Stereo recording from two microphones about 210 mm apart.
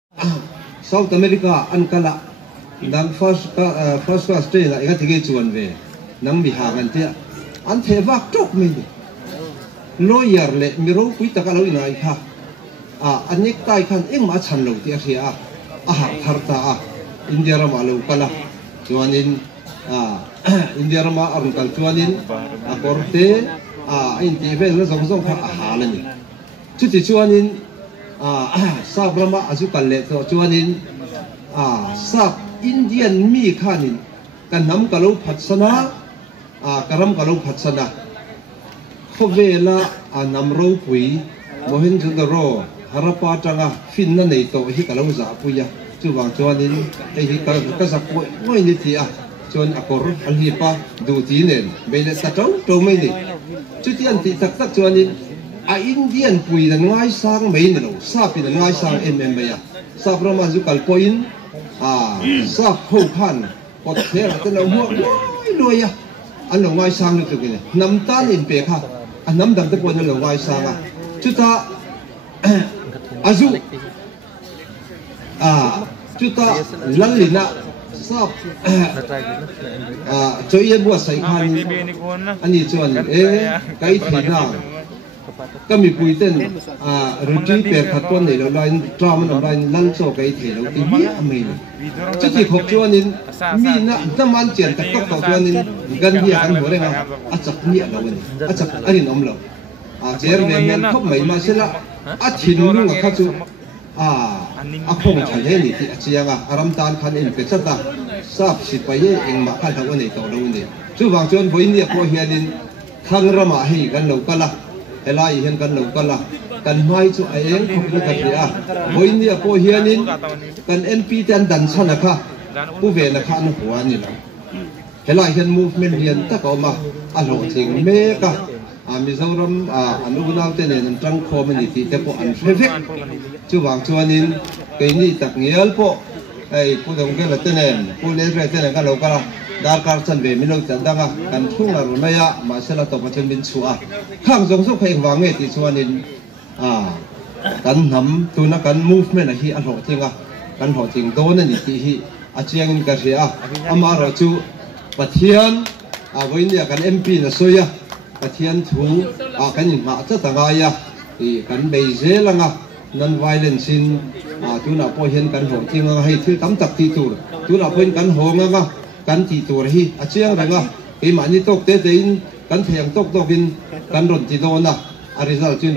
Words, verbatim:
South America an kala dan first first Australia iga tige chuan ve nam bihar an tia an thewak tok me lawyer le miro pui takalo inai kha a anek tai khan eng ma chan lo ti ria a ha tharta a India rama lo kala chuanin a India rama arun kal chuanin a korte a in ti ve na zong zong kha a halani chu ti chuanin a sa brahma azu kal le to chuanin a sa Indian mi khanin kan nam kalau phatsana a karam kalau phatsana khowela a namro pui Mohenjo-daro Harappa tanga finna nei to hi kalau za puya chuwang chuanin ei hi ka ka sak poi moi ni ti a chuan akor an hi pa du ti nen bele ta tau to mai ni chu ti an ti tak tak chuanin a Indian pui na ngai sang mai ni lo sa pi na ngai sang em em ya sa brahma zu kal point à sa khâu khan có thể là tên là mua nói đuôi à anh là ngoài sang được cái này nắm ta liền bể ha anh nắm đằng tới quân là ngoài sang à chúng ta azu à chúng ta lăn liền à sa à chơi yên bùa sấy khan anh đi chọn ê cái gì nào cái mình bùi tên à rồi chỉ về khát quan này là lại trao mình lại lăn cho cái thể là cái gì à mình chứ thì học cho nên mình na năm ăn tiền tất cả cho nên gần như ăn hồi đấy mà ăn chặt nhẹ là mình ăn chặt anh đi nóng lẩu à chế về mình không mấy mà sẽ là ăn thịt luôn mà khát chú à à không phải thế này thì chỉ là aram tan khan em cái chất ta sắp xịt phải em mà khát thằng này tàu đâu này chú vàng cho anh với nhiệt của hiện nên thằng ra mà hay gần lâu cả là Elai hian kan lo kala kan mai chu a eng khop na ka ria boin ni apo hianin kan N P tan dan chana kha pu ve na kha na huwa ni la helai hian movement hian ta ko ma a lo thing me ka a Mizoram a anu nau te nen tang community te po an fevek chu wang chuanin ke ni tak ngial po ai pu dong ke la te nen pu le re te nen ka lo kala Dakar chan ve milo chan danga kan thung a rumaya ma sela to pachan bin chua khang jong so kheng wange ti chuanin a kan nam tuna kan movement a hi a ho thinga kan ho ting do na ni ti hi a chiang in ka ria ama ro chu pathian a voinia kan M P na soya pathian thu a kan in ma cha tanga ya ti kan bei zelanga non violence in a tuna po hian kan ho thinga hei thil tam tak ti tur tuna point kan ho nga kan ti tur hi a chiang ranga ke mani tok te te in kan theng tok tok in kan ron ti do na a result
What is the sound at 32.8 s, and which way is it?
Speech, 45° left (ahead or behind).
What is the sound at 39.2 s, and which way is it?
Speech, 45° left (ahead or behind).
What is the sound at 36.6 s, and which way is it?
Speech, 45° left (ahead or behind).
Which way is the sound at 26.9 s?
45° left (ahead or behind).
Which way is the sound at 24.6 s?
45° left (ahead or behind).